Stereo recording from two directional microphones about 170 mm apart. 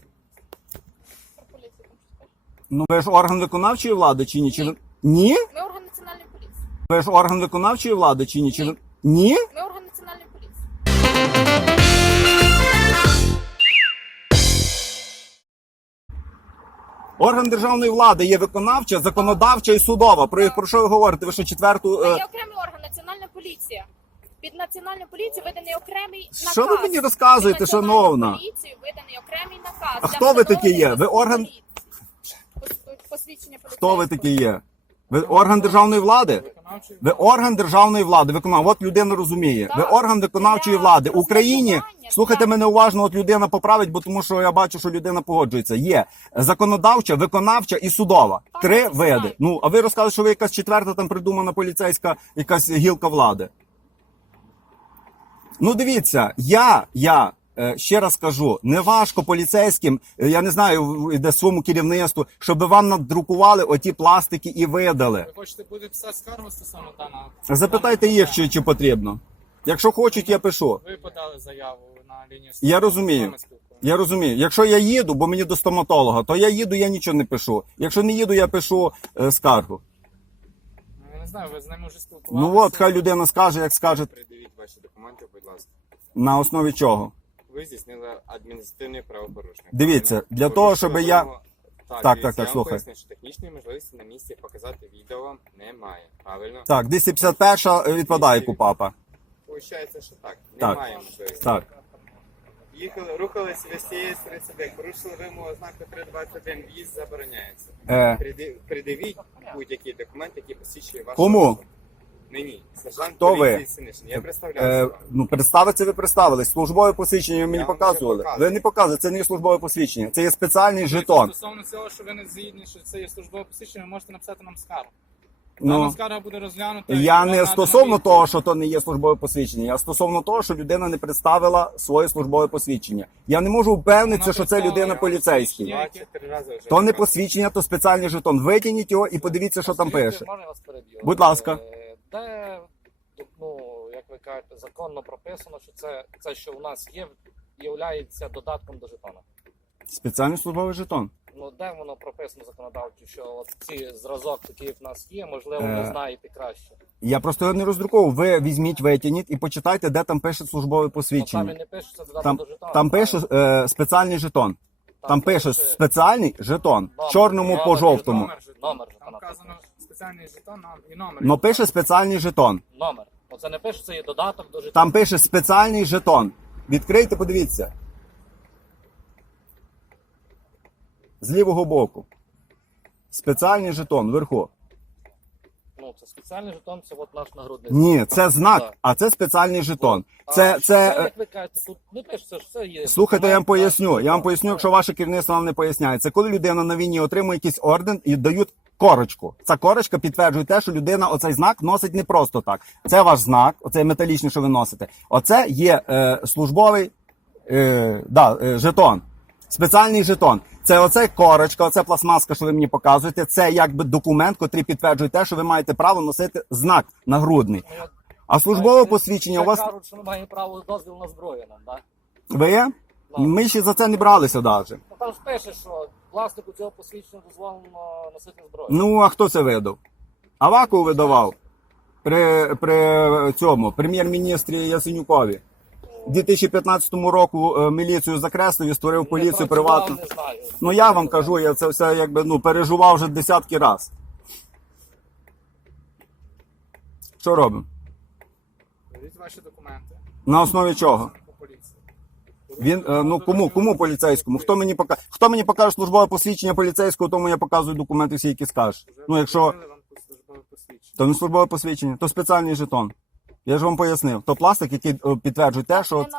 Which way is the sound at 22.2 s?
5° right (ahead or behind).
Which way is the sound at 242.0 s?
20° left (ahead or behind).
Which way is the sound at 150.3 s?
5° left (ahead or behind).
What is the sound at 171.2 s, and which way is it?
Speech, 20° left (ahead or behind).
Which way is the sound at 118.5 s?
10° left (ahead or behind).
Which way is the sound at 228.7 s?
15° left (ahead or behind).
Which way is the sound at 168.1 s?
15° right (ahead or behind).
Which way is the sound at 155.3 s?
Centre (ahead or behind).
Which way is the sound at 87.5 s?
20° right (ahead or behind).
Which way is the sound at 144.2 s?
10° right (ahead or behind).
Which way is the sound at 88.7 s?
20° right (ahead or behind).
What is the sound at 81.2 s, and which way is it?
Speech, 15° right (ahead or behind).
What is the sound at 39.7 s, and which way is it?
Speech, 15° right (ahead or behind).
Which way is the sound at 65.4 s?
20° right (ahead or behind).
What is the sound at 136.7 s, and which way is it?
Speech, 15° left (ahead or behind).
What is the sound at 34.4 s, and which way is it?
Speech, 15° left (ahead or behind).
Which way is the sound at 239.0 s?
10° left (ahead or behind).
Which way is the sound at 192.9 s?
15° left (ahead or behind).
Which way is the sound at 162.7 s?
15° left (ahead or behind).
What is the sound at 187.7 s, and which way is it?
Speech, 20° left (ahead or behind).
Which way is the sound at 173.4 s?
5° right (ahead or behind).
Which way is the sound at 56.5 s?
5° left (ahead or behind).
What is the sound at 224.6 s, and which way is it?
Speech, centre (ahead or behind).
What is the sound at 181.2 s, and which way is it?
Speech, 15° left (ahead or behind).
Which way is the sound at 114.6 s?
10° left (ahead or behind).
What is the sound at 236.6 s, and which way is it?
Speech, 10° left (ahead or behind).